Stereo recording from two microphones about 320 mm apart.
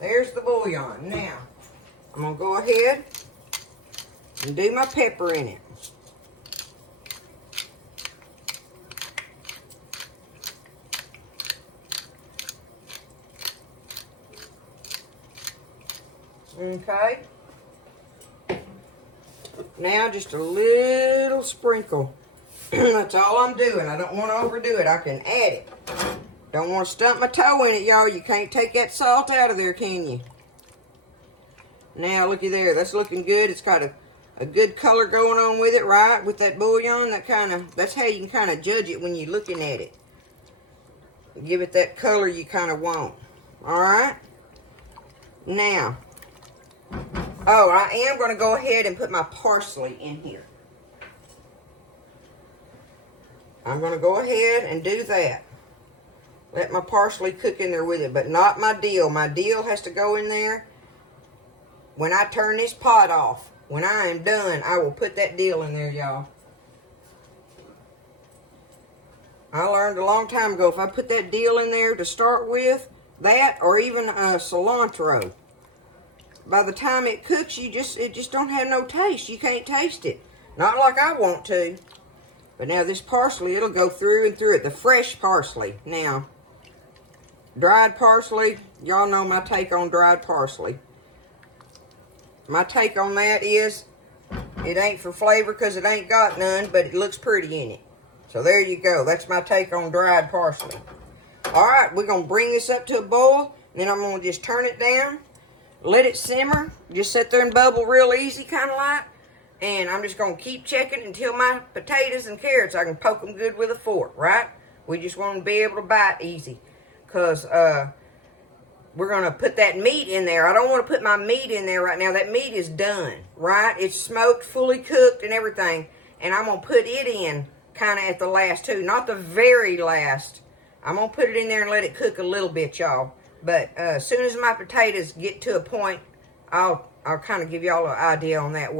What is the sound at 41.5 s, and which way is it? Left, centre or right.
Speech, centre.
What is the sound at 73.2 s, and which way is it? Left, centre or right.
Speech, centre.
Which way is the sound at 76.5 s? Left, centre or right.
Centre.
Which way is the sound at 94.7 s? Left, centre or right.
Centre.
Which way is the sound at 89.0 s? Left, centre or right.
Centre.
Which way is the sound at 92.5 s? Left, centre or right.
Centre.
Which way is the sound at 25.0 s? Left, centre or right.
Centre.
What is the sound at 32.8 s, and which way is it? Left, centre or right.
Speech, centre.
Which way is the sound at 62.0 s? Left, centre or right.
Centre.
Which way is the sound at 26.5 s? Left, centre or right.
Centre.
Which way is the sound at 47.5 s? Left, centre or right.
Centre.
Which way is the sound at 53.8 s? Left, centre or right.
Centre.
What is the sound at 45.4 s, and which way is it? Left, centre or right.
Speech, centre.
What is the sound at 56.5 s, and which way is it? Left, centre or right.
Speech, centre.